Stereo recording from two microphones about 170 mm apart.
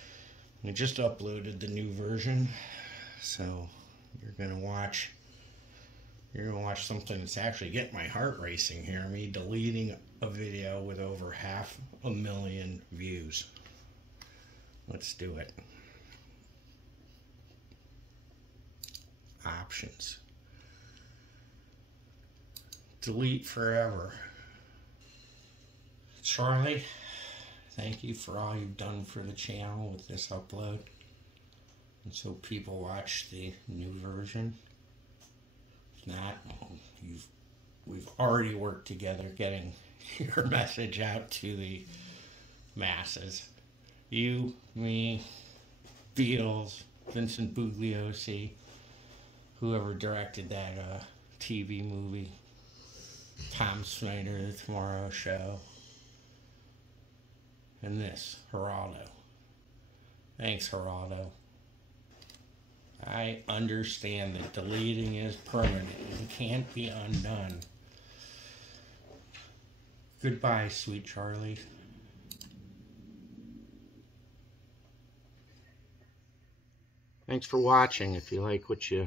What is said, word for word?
I just uploaded the new version, so you're gonna watch you're gonna watch something that's actually getting my heart racing here. Me deleting a video with over half a million views. Let's do it. Options. Delete forever. Charlie, thank you for all you've done for the channel with this upload. And so people watch the new version. If not, you've we've already worked together getting your message out to the masses. You, me, Beatles, Vincent Bugliosi, whoever directed that uh, T V movie, Tom Snyder, The Tomorrow Show, and this, Geraldo. Thanks, Geraldo. I understand that deleting is permanent and can't be undone. Goodbye, sweet Charlie. Thanks for watching. If you like what you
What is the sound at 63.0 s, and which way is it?
Speech, 45° right (ahead or behind).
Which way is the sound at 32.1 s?
40° right (ahead or behind).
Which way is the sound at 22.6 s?
60° right (ahead or behind).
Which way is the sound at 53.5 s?
40° right (ahead or behind).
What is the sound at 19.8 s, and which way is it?
Speech, 55° right (ahead or behind).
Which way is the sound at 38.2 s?
40° right (ahead or behind).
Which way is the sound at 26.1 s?
35° right (ahead or behind).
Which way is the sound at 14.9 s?
60° right (ahead or behind).